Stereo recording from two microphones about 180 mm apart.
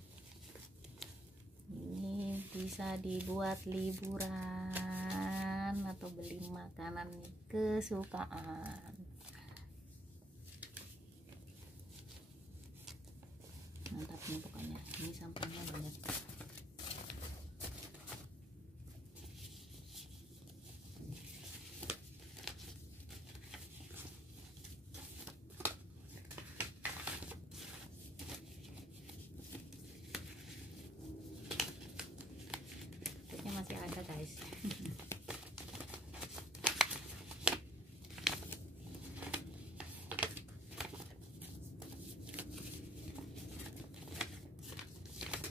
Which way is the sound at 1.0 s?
Centre (ahead or behind).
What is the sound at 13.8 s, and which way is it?
Wild animals, 15° right (ahead or behind).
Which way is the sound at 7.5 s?
Centre (ahead or behind).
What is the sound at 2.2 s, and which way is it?
Speech, 5° right (ahead or behind).